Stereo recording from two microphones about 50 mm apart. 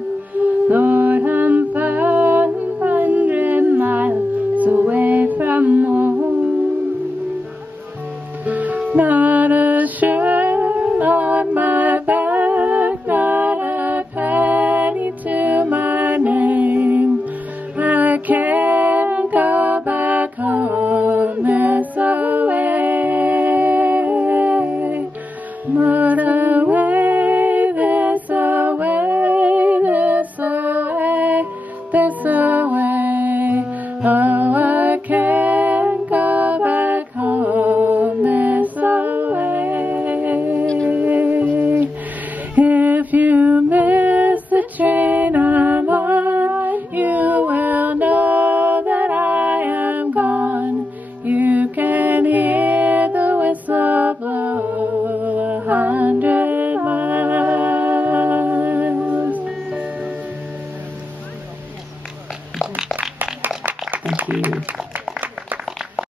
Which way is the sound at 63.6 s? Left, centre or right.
Right.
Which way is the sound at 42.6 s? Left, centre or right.
Right.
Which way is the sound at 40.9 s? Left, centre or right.
Right.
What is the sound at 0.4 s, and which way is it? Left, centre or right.
Music, right.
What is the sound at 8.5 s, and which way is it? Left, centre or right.
Music, right.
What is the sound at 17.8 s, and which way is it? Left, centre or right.
Music, right.